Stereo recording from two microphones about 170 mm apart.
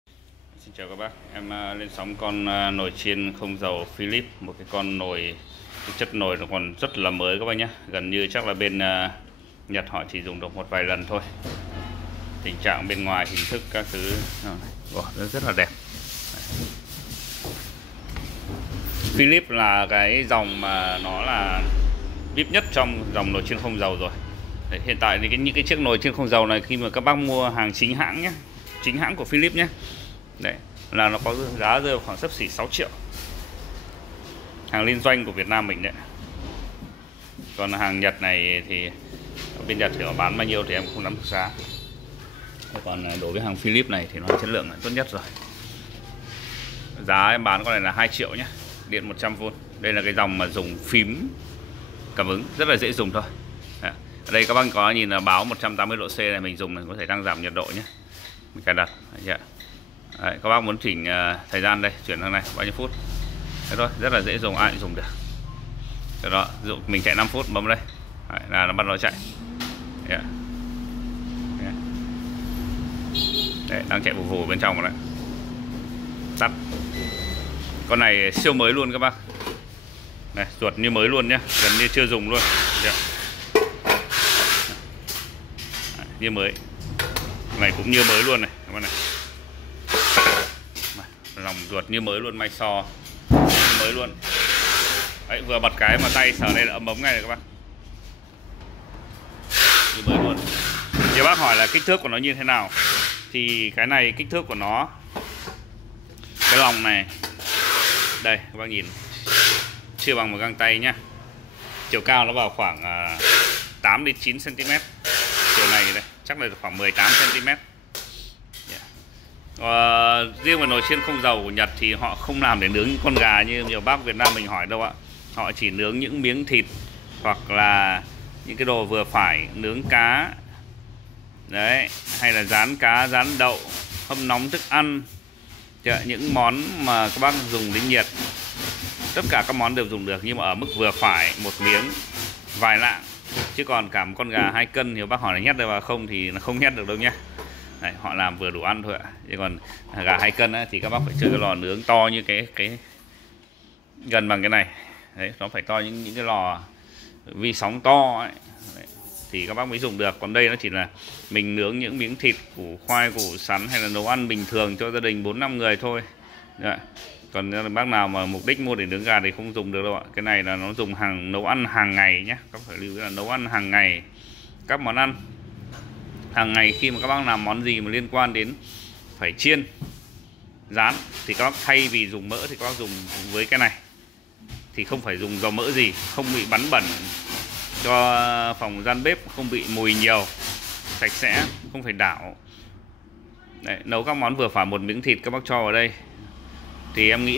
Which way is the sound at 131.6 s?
10° right (ahead or behind).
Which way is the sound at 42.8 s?
45° right (ahead or behind).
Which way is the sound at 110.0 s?
Centre (ahead or behind).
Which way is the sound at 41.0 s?
20° right (ahead or behind).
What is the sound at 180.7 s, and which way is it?
Speech, 5° right (ahead or behind).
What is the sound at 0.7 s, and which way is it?
Speech, centre (ahead or behind).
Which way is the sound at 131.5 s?
10° right (ahead or behind).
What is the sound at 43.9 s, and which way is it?
Speech, 30° right (ahead or behind).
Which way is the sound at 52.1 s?
5° right (ahead or behind).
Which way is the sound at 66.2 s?
5° right (ahead or behind).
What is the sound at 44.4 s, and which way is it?
Speech, 10° right (ahead or behind).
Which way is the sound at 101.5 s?
20° right (ahead or behind).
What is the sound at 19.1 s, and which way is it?
Speech, 30° right (ahead or behind).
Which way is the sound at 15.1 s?
10° left (ahead or behind).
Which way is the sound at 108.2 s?
5° right (ahead or behind).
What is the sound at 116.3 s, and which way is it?
Speech, 15° right (ahead or behind).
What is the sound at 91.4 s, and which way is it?
Speech, centre (ahead or behind).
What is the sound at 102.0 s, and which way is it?
Speech, 5° right (ahead or behind).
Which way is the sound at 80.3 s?
5° right (ahead or behind).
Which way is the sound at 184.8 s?
5° right (ahead or behind).